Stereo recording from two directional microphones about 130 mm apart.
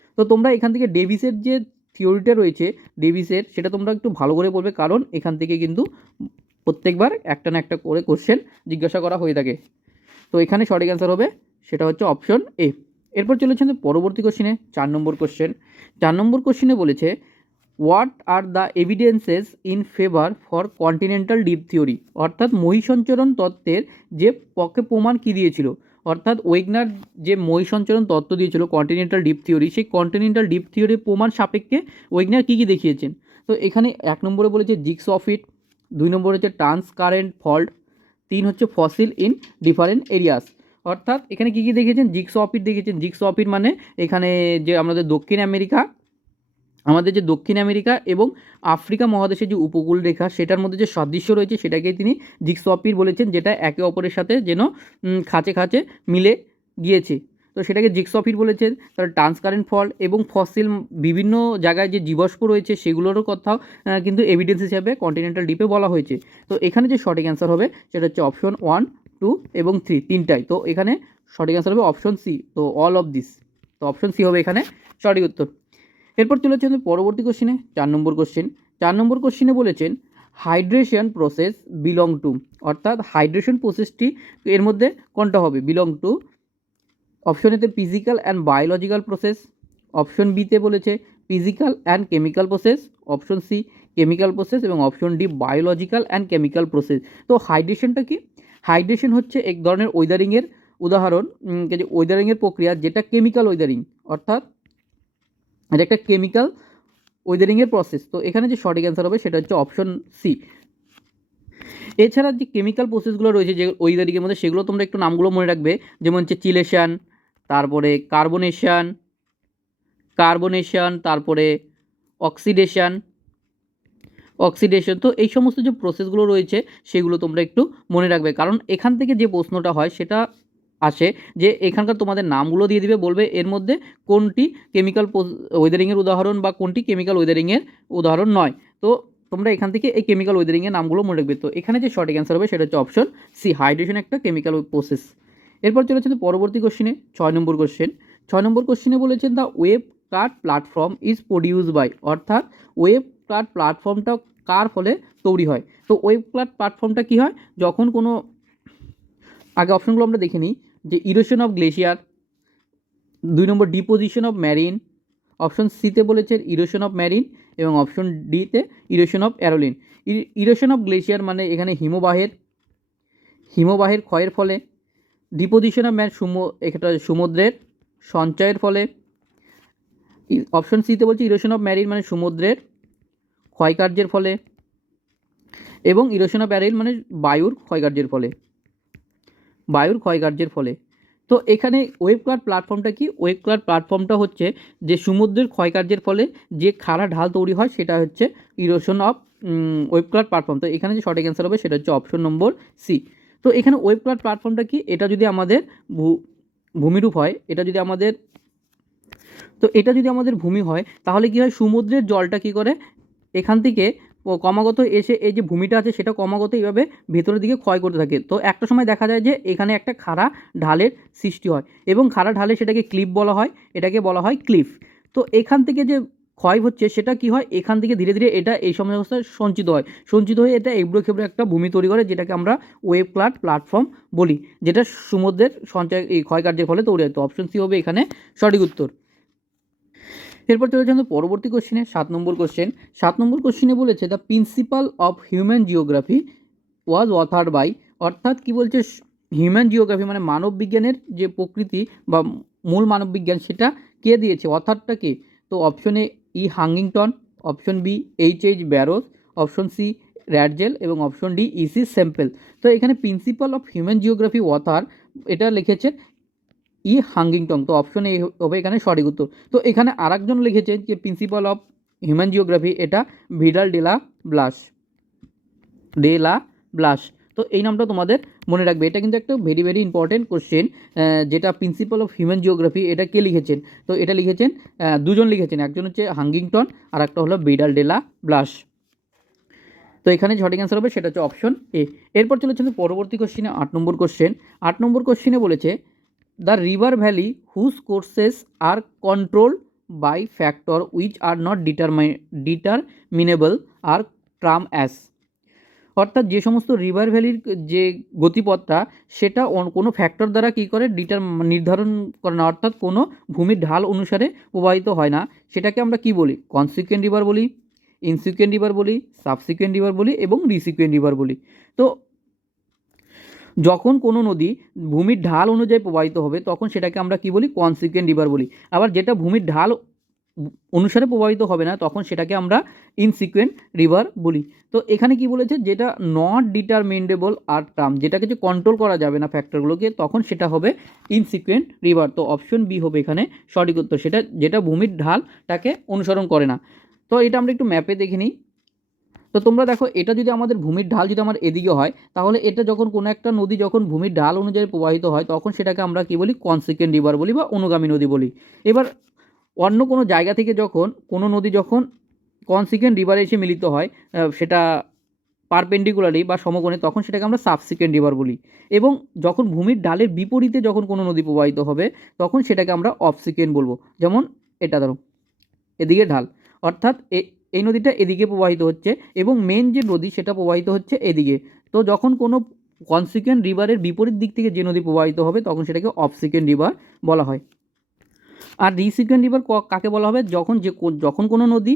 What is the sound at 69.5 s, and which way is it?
Speech, 20° right (ahead or behind).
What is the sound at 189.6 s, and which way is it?
Speech, 15° right (ahead or behind).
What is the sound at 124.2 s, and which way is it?
Speech, 10° right (ahead or behind).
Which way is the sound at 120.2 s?
10° right (ahead or behind).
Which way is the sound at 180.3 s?
25° right (ahead or behind).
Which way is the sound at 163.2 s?
25° right (ahead or behind).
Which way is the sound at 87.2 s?
25° right (ahead or behind).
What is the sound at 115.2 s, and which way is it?
Speech, 10° right (ahead or behind).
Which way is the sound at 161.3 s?
15° right (ahead or behind).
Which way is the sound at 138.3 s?
10° right (ahead or behind).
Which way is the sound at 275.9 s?
20° right (ahead or behind).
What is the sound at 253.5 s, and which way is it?
Speech, 25° right (ahead or behind).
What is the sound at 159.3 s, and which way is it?
Speech, 25° right (ahead or behind).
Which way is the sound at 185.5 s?
25° right (ahead or behind).